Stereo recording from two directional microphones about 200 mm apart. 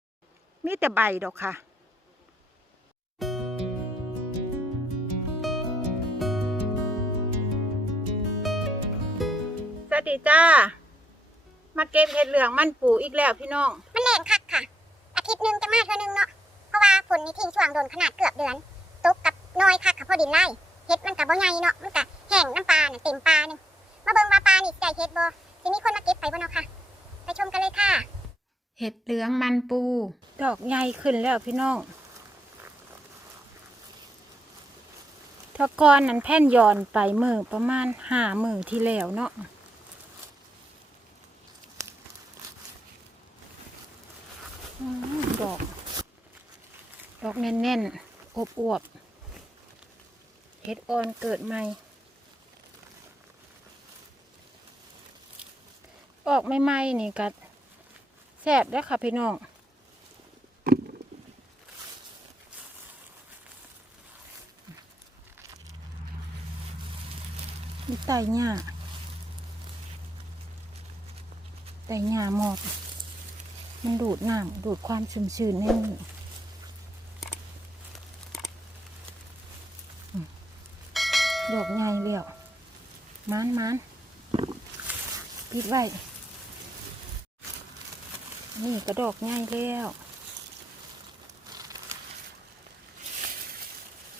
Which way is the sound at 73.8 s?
20° right (ahead or behind).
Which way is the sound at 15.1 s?
5° right (ahead or behind).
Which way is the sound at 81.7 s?
15° right (ahead or behind).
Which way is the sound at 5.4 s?
Centre (ahead or behind).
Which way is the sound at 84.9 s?
10° right (ahead or behind).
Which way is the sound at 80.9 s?
Centre (ahead or behind).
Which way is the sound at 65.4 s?
15° right (ahead or behind).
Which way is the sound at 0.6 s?
10° right (ahead or behind).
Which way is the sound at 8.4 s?
Centre (ahead or behind).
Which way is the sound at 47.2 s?
5° right (ahead or behind).